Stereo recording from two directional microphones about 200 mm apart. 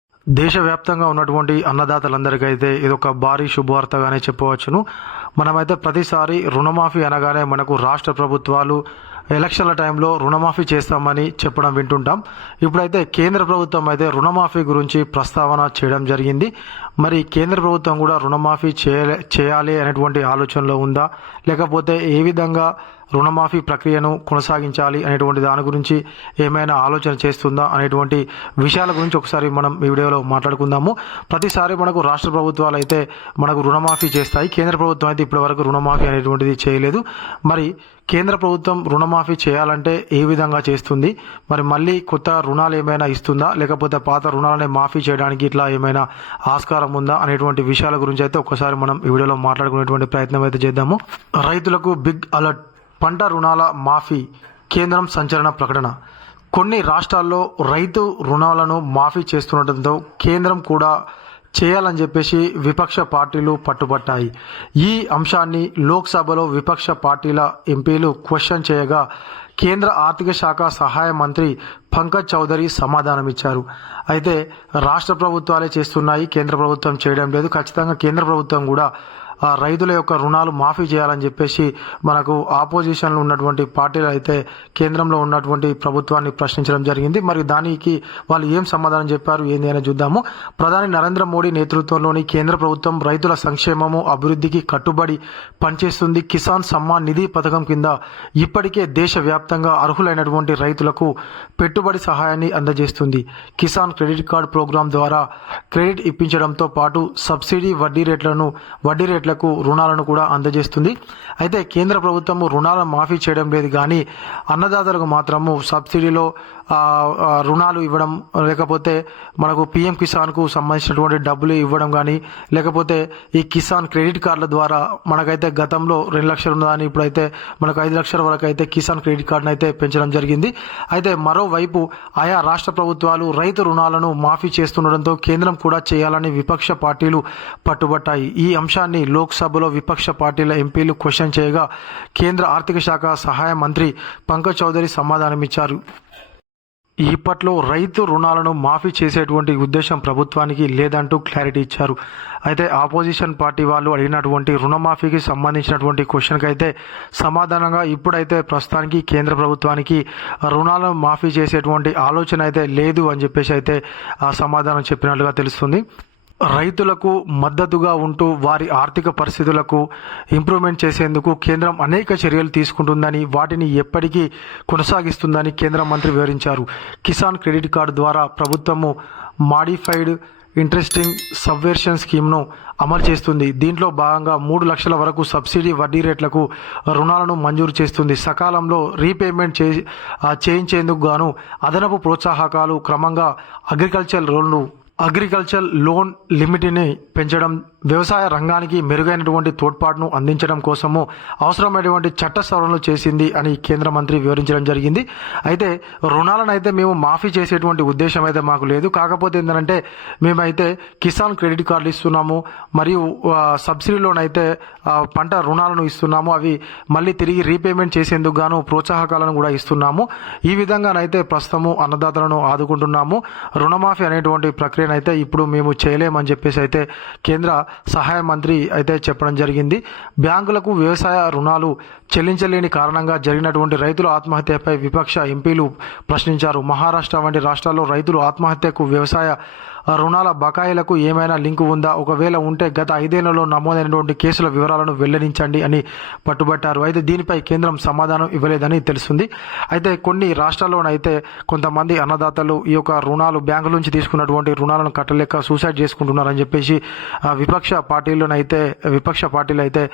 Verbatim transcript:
దేశవ్యాప్తంగా ఉన్నటువంటి అన్నదాతలందరికీ అయితే ఇది ఒక భారీ శుభవార్తగానే చెప్పవచ్చును. మనమైతే ప్రతిసారి రుణమాఫీ అనగానే మనకు రాష్ట్ర ప్రభుత్వాలు ఎలక్షన్ల టైంలో రుణమాఫీ చేస్తామని చెప్పడం వింటుంటాం. ఇప్పుడైతే కేంద్ర ప్రభుత్వం అయితే రుణమాఫీ గురించి ప్రస్తావన చేయడం జరిగింది. మరి కేంద్ర ప్రభుత్వం కూడా రుణమాఫీ చేయాలి చేయాలి అనేటువంటి ఆలోచనలో ఉందా, లేకపోతే ఏ విధంగా రుణమాఫీ ప్రక్రియను కొనసాగించాలి అనేటువంటి దాని గురించి ఏమైనా ఆలోచన చేస్తుందా అనేటువంటి విషయాల గురించి ఒకసారి మనం ఈ వీడియోలో మాట్లాడుకుందాము. ప్రతిసారి మనకు రాష్ట్ర ప్రభుత్వాలు అయితే మనకు రుణమాఫీ చేస్తాయి. కేంద్ర ప్రభుత్వం అయితే ఇప్పటి వరకు రుణమాఫీ అనేటువంటిది చేయలేదు. మరి కేంద్ర ప్రభుత్వం రుణమాఫీ చేయాలంటే ఏ విధంగా చేస్తుంది, మరి మళ్ళీ కొత్త రుణాలు ఏమైనా ఇస్తుందా, లేకపోతే పాత రుణాలనే మాఫీ చేయడానికి ఇట్లా ఏమైనా ఆస్కారం ఉందా అనేటువంటి విషయాల గురించి అయితే ఒకసారి మనం ఈ వీడియోలో మాట్లాడుకునేటువంటి ప్రయత్నం అయితే చేద్దాము. రైతులకు బిగ్ అలర్ట్, పంట రుణాల మాఫీ, కేంద్రం సంచలన ప్రకటన. కొన్ని రాష్ట్రాల్లో రైతు రుణాలను మాఫీ చేస్తుండటంతో కేంద్రం కూడా చేయాలని చెప్పేసి విపక్ష పార్టీలు పట్టుబట్టాయి. ఈ అంశాన్ని లోక్సభలో విపక్ష పార్టీల ఎంపీలు క్వశ్చన్ చేయగా కేంద్ర ఆర్థిక శాఖ సహాయ మంత్రి పంకజ్ చౌదరి సమాధానమిచ్చారు. అయితే రాష్ట్ర ప్రభుత్వాలే చేస్తున్నాయి, కేంద్ర ప్రభుత్వం చేయడం లేదు. ఖచ్చితంగా కేంద్ర ప్రభుత్వం కూడా రైతుల యొక్క రుణాలు మాఫీ చేయాలని చెప్పేసి మనకు ఆపోజిషన్లో ఉన్నటువంటి పార్టీలు అయితే కేంద్రంలో ఉన్నటువంటి ప్రభుత్వాన్ని ప్రశ్నించడం జరిగింది. మరి దానికి వాళ్ళు ఏం సమాధానం చెప్పారు ఏంది అని చూద్దాము. ప్రధాని నరేంద్ర మోడీ నేతృత్వంలోని కేంద్ర ప్రభుత్వం రైతుల సంక్షేమము అభివృద్ధికి కట్టుబడి పనిచేస్తుంది. కిసాన్ సమ్మాన్ నిధి పథకం కింద ఇప్పటికే దేశవ్యాప్తంగా అర్హులైనటువంటి రైతులకు పెట్టుబడి సహాయాన్ని అందజేస్తుంది. కిసాన్ క్రెడిట్ కార్డ్ ప్రోగ్రాం ద్వారా క్రెడిట్ ఇప్పించడంతో పాటు సబ్సిడీ వడ్డీ రేట్లను వడ్డీ రేట్ల రుణాలను కూడా అందజేస్తుంది. అయితే కేంద్ర ప్రభుత్వము రుణాలను మాఫీ చేయడం లేదు, కానీ అన్నదాతలకు మాత్రము సబ్సిడీలో రుణాలు ఇవ్వడం, లేకపోతే మనకు పిఎం కిసాన్కు సంబంధించినటువంటి డబ్బులు ఇవ్వడం కానీ, లేకపోతే ఈ కిసాన్ క్రెడిట్ కార్డుల ద్వారా మనకైతే గతంలో రెండు లక్షలు ఉన్నదని ఇప్పుడైతే మనకు ఐదు లక్షల వరకు అయితే కిసాన్ క్రెడిట్ కార్డును అయితే పెంచడం జరిగింది. అయితే మరోవైపు ఆయా రాష్ట్ర ప్రభుత్వాలు రైతు రుణాలను మాఫీ చేస్తుండటంతో కేంద్రం కూడా చేయాలని విపక్ష పార్టీలు పట్టుబట్టాయి. ఈ అంశాన్ని లోక్సభలో విపక్ష పార్టీల ఎంపీలు క్వశ్చన్ చేయగా కేంద్ర ఆర్థిక శాఖ సహాయ మంత్రి పంకజ్ చౌదరి సమాధానమిచ్చారు. ఇప్పట్లో రైతు రుణాలను మాఫీ చేసేటువంటి ఉద్దేశం ప్రభుత్వానికి లేదంటూ క్లారిటీ ఇచ్చారు. అయితే ఆపోజిషన్ పార్టీ వాళ్ళు అడిగినటువంటి రుణమాఫీకి సంబంధించినటువంటి క్వశ్చన్కి అయితే సమాధానంగా ఇప్పుడైతే ప్రస్తుతానికి కేంద్ర ప్రభుత్వానికి రుణాలను మాఫీ చేసేటువంటి ఆలోచన అయితే లేదు అని చెప్పేసి అయితే ఆ సమాధానం చెప్పినట్లుగా తెలుస్తుంది. రైతులకు మద్దతుగా ఉంటూ వారి ఆర్థిక పరిస్థితులకు ఇంప్రూవ్మెంట్ చేసేందుకు కేంద్రం అనేక చర్యలు తీసుకుంటుందని, వాటిని ఎప్పటికీ కొనసాగిస్తుందని కేంద్ర మంత్రి వివరించారు. కిసాన్ క్రెడిట్ కార్డు ద్వారా ప్రభుత్వము మాడిఫైడ్ ఇంట్రెస్టింగ్ సబ్వెన్షన్ స్కీమ్ను అమలు చేస్తుంది. దీంట్లో భాగంగా మూడు లక్షల వరకు సబ్సిడీ వడ్డీ రేట్లకు రుణాలను మంజూరు చేస్తుంది. సకాలంలో రీపేమెంట్ చే చేయించేందుకు గాను అదనపు ప్రోత్సాహకాలు క్రమంగా అగ్రికల్చర్ లోన్లు అగ్రికల్చర్ లోన్ లిమిట్ని పెంచడం, వ్యవసాయ రంగానికి మెరుగైనటువంటి తోడ్పాటును అందించడం కోసము అవసరమైనటువంటి చట్ట సవరణలు చేసింది అని కేంద్ర మంత్రి వివరించడం జరిగింది. అయితే రుణాలను అయితే మేము మాఫీ చేసేటువంటి ఉద్దేశం అయితే మాకు లేదు. కాకపోతే ఏంటంటే మేమైతే కిసాన్ క్రెడిట్ కార్డులు ఇస్తున్నాము, మరియు సబ్సిడీలోనైతే పంట రుణాలను ఇస్తున్నాము. అవి మళ్ళీ తిరిగి రీపేమెంట్ చేసేందుకు గాను ప్రోత్సాహకాలను కూడా ఇస్తున్నాము. ఈ విధంగానైతే ప్రస్తుతము అన్నదాతలను ఆదుకుంటున్నాము. రుణమాఫీ అనేటువంటి ప్రక్రియ అయితే ఇప్పుడు మేము చేయలేమని చెప్పేసి అయితే కేంద్ర సహాయ మంత్రి అయితే చెప్పడం జరిగింది. బ్యాంకులకు వ్యవసాయ రుణాలు చెల్లించలేని కారణంగా జరిగినటువంటి రైతుల ఆత్మహత్యపై విపక్ష ఎంపీలు ప్రశ్నించారు. మహారాష్ట్ర వంటి రాష్ట్రాల్లో రైతులు ఆత్మహత్యకు వ్యవసాయ రుణాల బకాయిలకు ఏమైనా లింకు ఉందా, ఒకవేళ ఉంటే గత ఐదేళ్లలో నమోదైనటువంటి కేసుల వివరాలను వెల్లడించండి అని పట్టుబట్టారు. అయితే దీనిపై కేంద్రం సమాధానం ఇవ్వలేదని తెలుస్తుంది. అయితే కొన్ని రాష్ట్రాల్లోనైతే కొంతమంది అన్నదాతలు ఈ యొక్క రుణాలు బ్యాంకుల నుంచి తీసుకున్నటువంటి రుణాలను కట్టలేక సూసైడ్ చేసుకుంటున్నారని చెప్పేసి విపక్ష పార్టీలోనైతే విపక్ష పార్టీలు అయితే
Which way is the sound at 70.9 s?
25° left (ahead or behind).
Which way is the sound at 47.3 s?
35° left (ahead or behind).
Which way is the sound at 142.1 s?
35° left (ahead or behind).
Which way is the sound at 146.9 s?
40° left (ahead or behind).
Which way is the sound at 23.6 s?
40° left (ahead or behind).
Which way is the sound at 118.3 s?
35° left (ahead or behind).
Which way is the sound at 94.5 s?
30° left (ahead or behind).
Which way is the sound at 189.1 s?
40° left (ahead or behind).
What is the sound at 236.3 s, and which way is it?
A man's voice, 40° left (ahead or behind).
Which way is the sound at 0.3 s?
40° left (ahead or behind).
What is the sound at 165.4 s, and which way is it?
Speech, 40° left (ahead or behind).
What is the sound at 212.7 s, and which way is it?
A man's voice, 40° left (ahead or behind).